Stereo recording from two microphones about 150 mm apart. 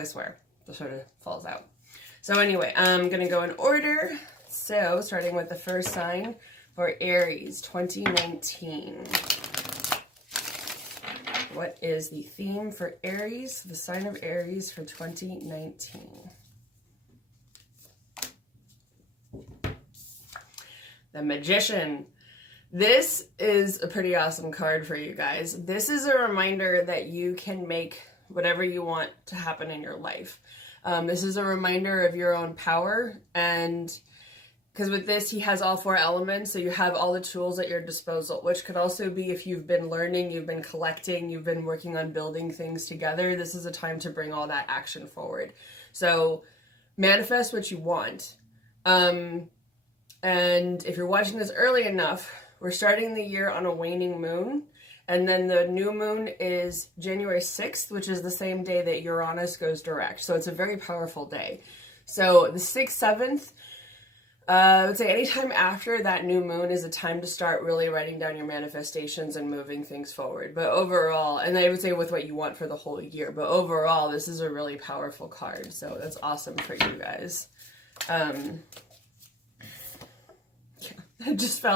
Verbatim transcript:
I swear, this sort of falls out. So anyway, I'm going to go in order. So starting with the first sign for Aries twenty nineteen. What is the theme for Aries, the sign of Aries for twenty nineteen? The Magician. This is a pretty awesome card for you guys. This is a reminder that you can make whatever you want to happen in your life. Um, this is a reminder of your own power, and because with this, he has all four elements, so you have all the tools at your disposal, which could also be if you've been learning, you've been collecting, you've been working on building things together, this is a time to bring all that action forward. So manifest what you want. Um, and if you're watching this early enough, we're starting the year on a waning moon, and then the new moon is January sixth, which is the same day that Uranus goes direct. So it's a very powerful day. So the sixth, seventh, uh, I would say anytime after that new moon is a time to start really writing down your manifestations and moving things forward. But overall, and I would say with what you want for the whole year, but overall, this is a really powerful card. So that's awesome for you guys. Um, yeah, I just felt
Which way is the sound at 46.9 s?
20° left (ahead or behind).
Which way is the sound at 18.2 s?
5° left (ahead or behind).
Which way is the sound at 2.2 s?
15° left (ahead or behind).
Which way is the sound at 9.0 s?
Centre (ahead or behind).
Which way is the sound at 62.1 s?
20° left (ahead or behind).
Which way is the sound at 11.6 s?
20° left (ahead or behind).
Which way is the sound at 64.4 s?
20° left (ahead or behind).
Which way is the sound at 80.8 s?
20° left (ahead or behind).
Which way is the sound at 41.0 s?
20° left (ahead or behind).